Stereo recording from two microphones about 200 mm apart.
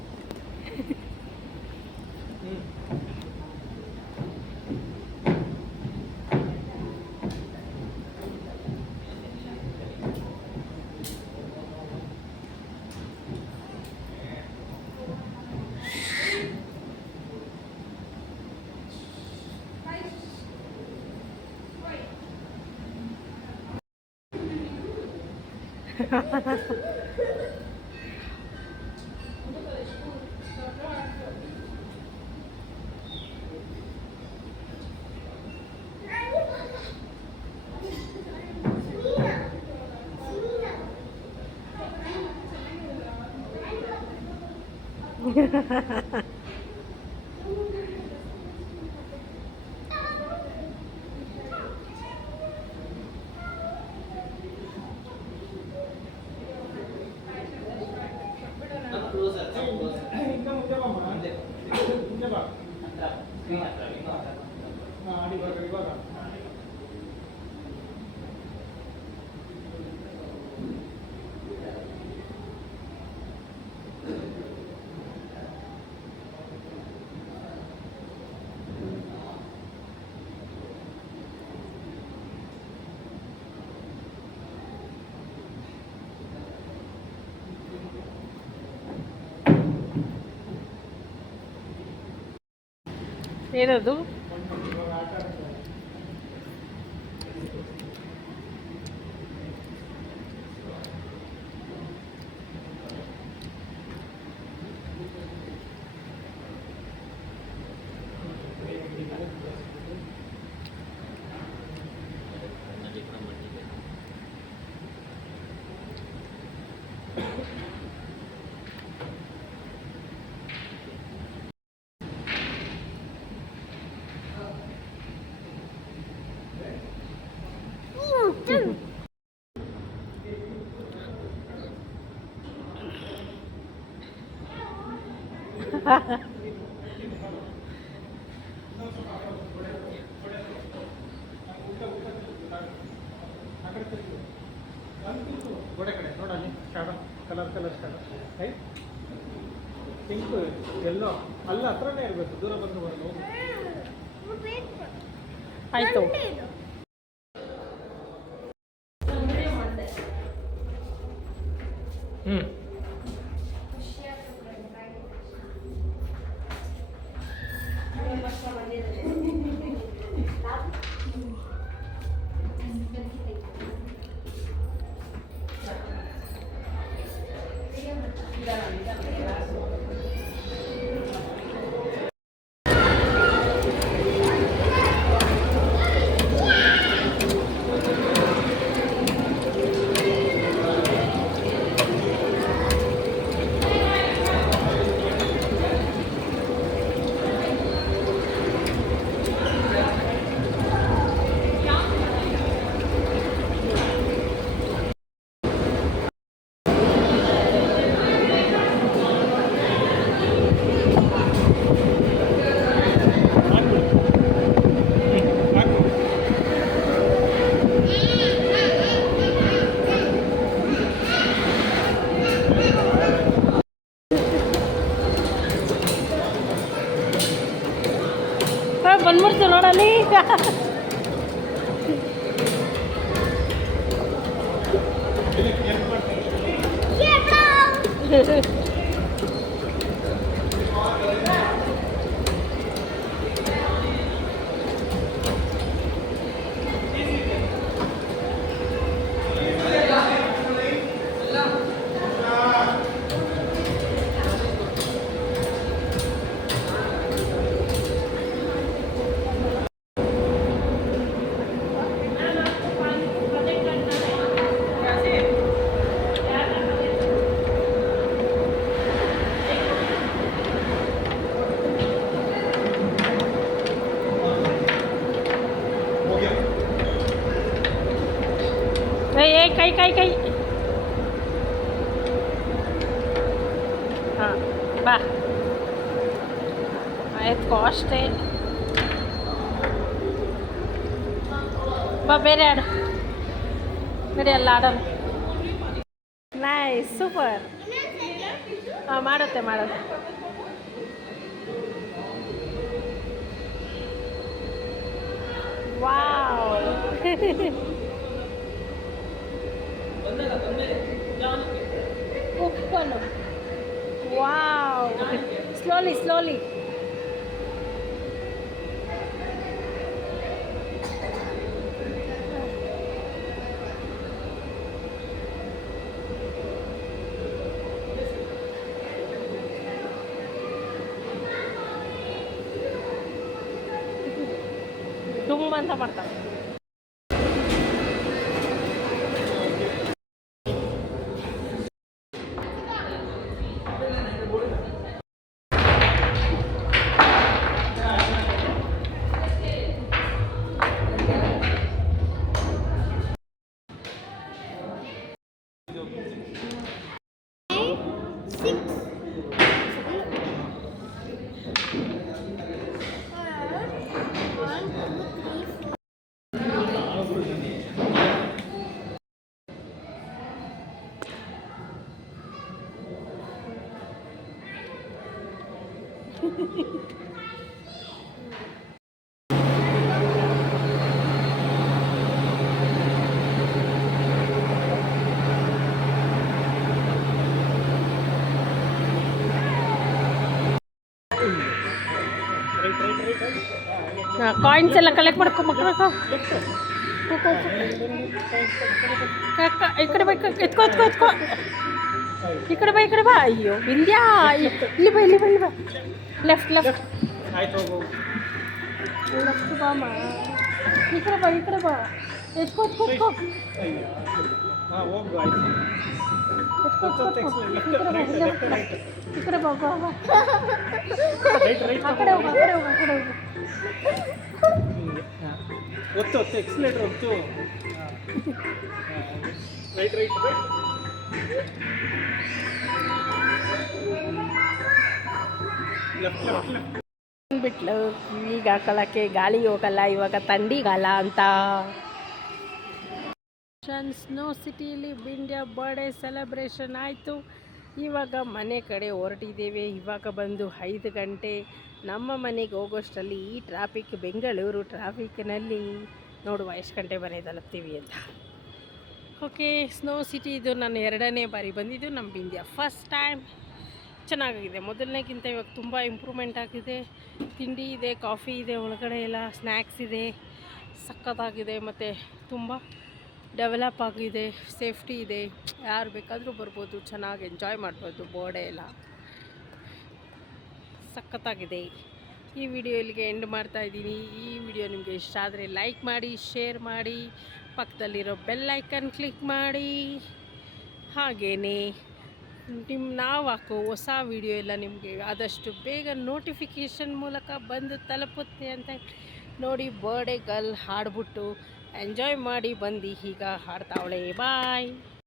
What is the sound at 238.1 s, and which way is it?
Speech, centre (ahead or behind).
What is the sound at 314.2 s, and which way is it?
Speech, centre (ahead or behind).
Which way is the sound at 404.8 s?
15° left (ahead or behind).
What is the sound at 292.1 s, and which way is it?
A woman's voice, 5° left (ahead or behind).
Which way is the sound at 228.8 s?
5° right (ahead or behind).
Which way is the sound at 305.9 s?
5° left (ahead or behind).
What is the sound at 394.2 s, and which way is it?
Speech, 5° left (ahead or behind).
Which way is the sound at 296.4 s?
10° left (ahead or behind).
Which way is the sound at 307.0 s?
5° left (ahead or behind).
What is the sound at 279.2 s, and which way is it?
A woman's voice, 5° left (ahead or behind).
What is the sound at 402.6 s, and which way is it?
Speech, 5° left (ahead or behind).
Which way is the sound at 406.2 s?
15° right (ahead or behind).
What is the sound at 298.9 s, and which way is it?
A woman's voice, 10° right (ahead or behind).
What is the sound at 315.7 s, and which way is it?
A woman's voice, 10° right (ahead or behind).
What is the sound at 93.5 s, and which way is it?
Speech, centre (ahead or behind).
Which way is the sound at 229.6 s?
10° right (ahead or behind).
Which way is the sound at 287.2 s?
5° left (ahead or behind).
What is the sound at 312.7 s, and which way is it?
Speech, 25° right (ahead or behind).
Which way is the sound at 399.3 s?
5° left (ahead or behind).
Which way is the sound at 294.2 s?
5° right (ahead or behind).